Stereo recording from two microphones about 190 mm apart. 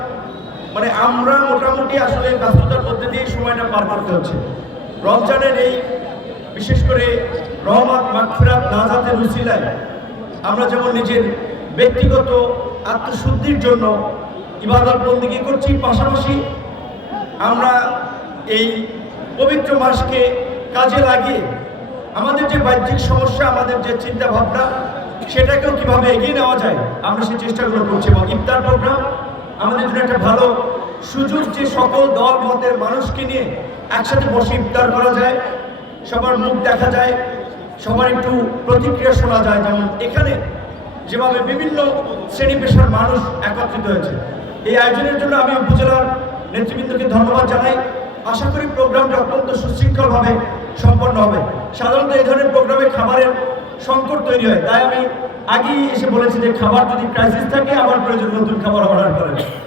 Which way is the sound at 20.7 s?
20° right (ahead or behind).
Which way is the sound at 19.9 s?
20° right (ahead or behind).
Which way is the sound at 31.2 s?
15° right (ahead or behind).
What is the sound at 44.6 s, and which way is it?
A man's voice, 20° right (ahead or behind).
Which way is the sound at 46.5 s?
20° right (ahead or behind).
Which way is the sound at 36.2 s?
20° right (ahead or behind).